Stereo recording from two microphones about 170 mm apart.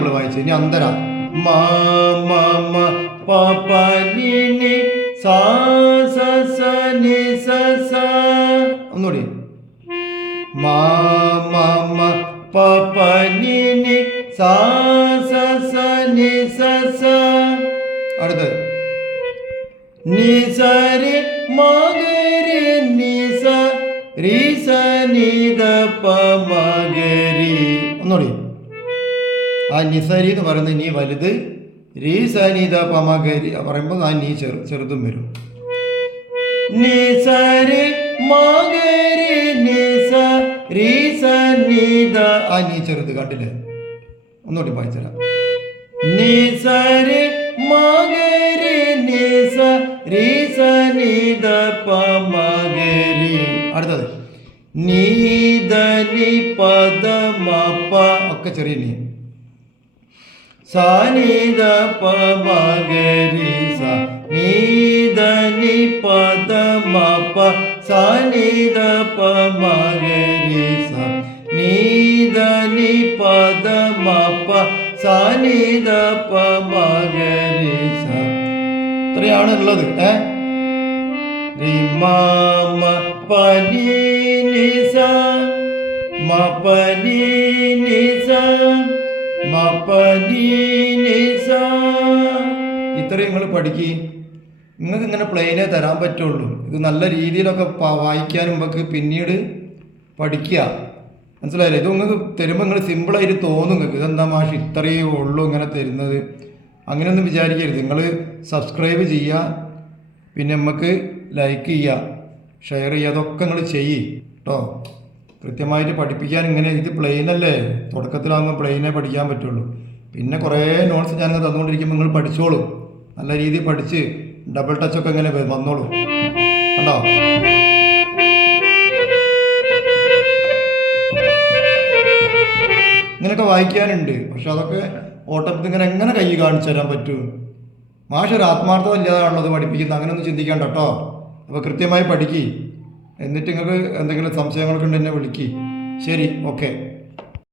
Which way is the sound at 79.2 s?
60° right (ahead or behind).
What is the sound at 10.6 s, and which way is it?
Mantra, 70° right (ahead or behind).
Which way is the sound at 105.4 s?
65° right (ahead or behind).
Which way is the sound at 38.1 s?
75° right (ahead or behind).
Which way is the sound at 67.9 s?
75° right (ahead or behind).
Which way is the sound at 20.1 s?
65° right (ahead or behind).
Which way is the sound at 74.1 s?
70° right (ahead or behind).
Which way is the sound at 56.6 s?
80° right.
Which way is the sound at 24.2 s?
70° right (ahead or behind).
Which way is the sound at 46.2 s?
70° right (ahead or behind).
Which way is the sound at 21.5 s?
70° right (ahead or behind).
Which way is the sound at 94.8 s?
90° right.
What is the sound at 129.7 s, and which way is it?
Music, centre (ahead or behind).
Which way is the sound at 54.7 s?
75° right (ahead or behind).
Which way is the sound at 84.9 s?
60° right (ahead or behind).